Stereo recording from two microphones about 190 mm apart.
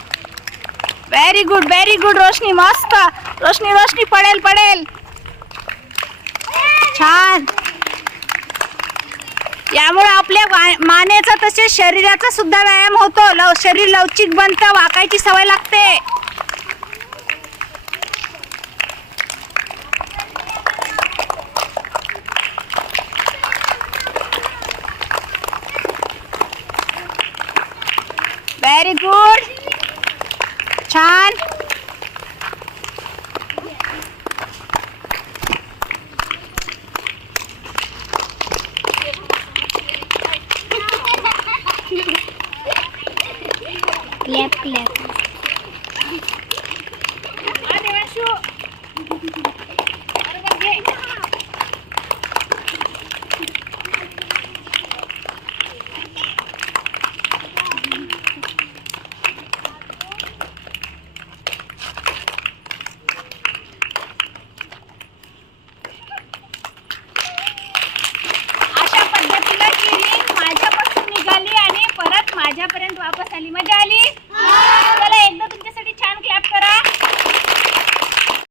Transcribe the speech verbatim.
very good very good रोशनी मस्त रोशनी रोशनी पडेल पडेल छान यामुळे आपल्या मानेचा तसेच शरीराचा सुद्धा व्यायाम होतो लव शरीर लवचिक बनतं वाकायची सवय लागते वेरी गुड छान क्लॅप क्लॅप माझ्यापर्यंत वापस आली मजा आली चला एकदा तुमच्यासाठी छान क्लॅप करा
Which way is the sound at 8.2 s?
65° left (ahead or behind).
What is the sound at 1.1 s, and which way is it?
Speech, centre (ahead or behind).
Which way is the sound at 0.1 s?
65° left (ahead or behind).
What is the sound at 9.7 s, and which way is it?
A woman's voice, 5° left (ahead or behind).